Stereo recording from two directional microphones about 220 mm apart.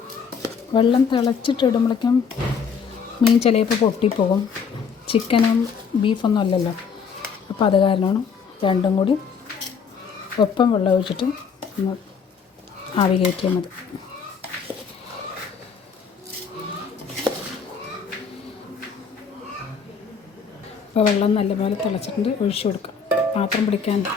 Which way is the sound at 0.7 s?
25° left (ahead or behind).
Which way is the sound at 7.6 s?
20° left (ahead or behind).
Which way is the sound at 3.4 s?
25° left (ahead or behind).